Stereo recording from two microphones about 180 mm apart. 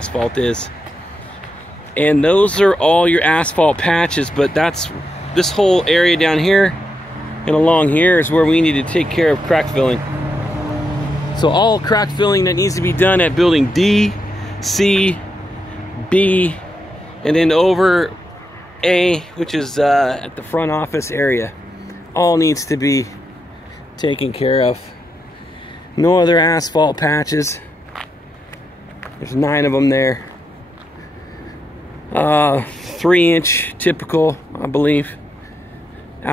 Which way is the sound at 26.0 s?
25° left (ahead or behind).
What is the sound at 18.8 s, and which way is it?
Speech, 5° left (ahead or behind).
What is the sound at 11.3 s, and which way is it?
Speech, 25° left (ahead or behind).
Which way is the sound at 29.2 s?
15° left (ahead or behind).